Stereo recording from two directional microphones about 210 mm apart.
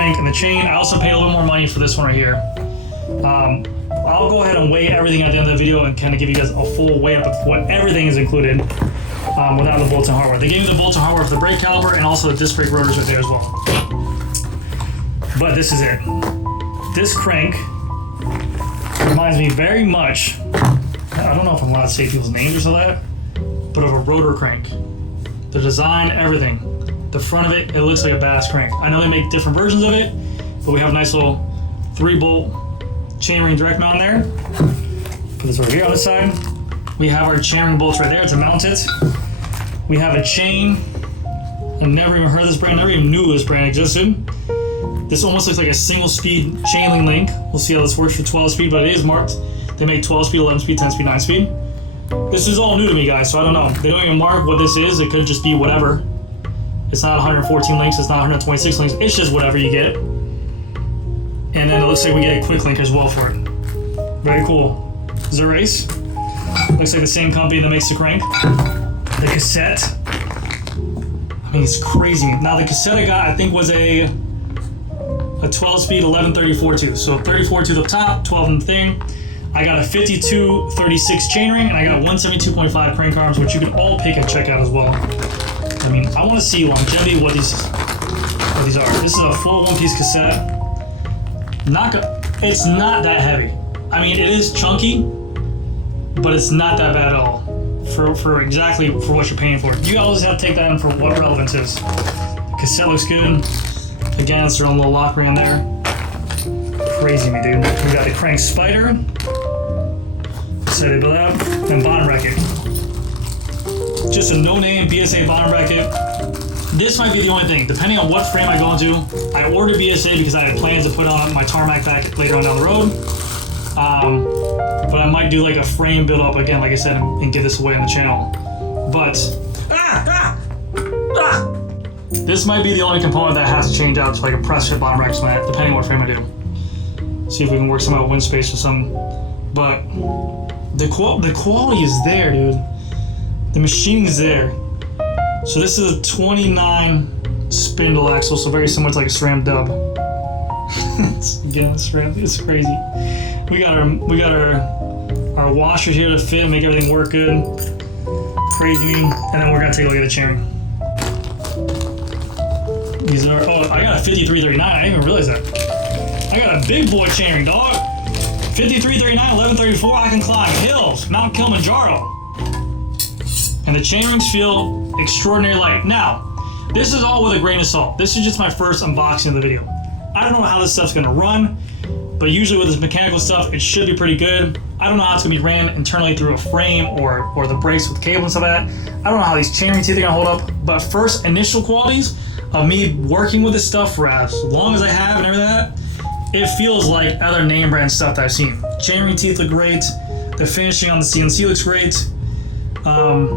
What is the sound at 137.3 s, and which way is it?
Speech, 30° left (ahead or behind).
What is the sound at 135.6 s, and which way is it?
Music, 25° left (ahead or behind).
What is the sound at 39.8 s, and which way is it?
Speech, 45° left (ahead or behind).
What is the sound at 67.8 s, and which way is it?
Speech, 35° left (ahead or behind).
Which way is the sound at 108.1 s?
45° left (ahead or behind).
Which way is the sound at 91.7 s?
25° left (ahead or behind).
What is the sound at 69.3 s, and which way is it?
Speech, 40° left (ahead or behind).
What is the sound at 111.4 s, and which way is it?
Music, centre (ahead or behind).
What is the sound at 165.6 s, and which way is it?
Music, centre (ahead or behind).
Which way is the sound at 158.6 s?
45° left (ahead or behind).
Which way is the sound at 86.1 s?
40° left (ahead or behind).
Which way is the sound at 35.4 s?
40° left (ahead or behind).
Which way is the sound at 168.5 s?
40° left (ahead or behind).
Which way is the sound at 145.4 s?
35° left (ahead or behind).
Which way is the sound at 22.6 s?
40° left (ahead or behind).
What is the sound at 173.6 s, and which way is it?
Speech, 30° left (ahead or behind).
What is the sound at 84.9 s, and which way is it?
Speech, centre (ahead or behind).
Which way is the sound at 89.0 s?
40° left (ahead or behind).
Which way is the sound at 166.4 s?
40° left (ahead or behind).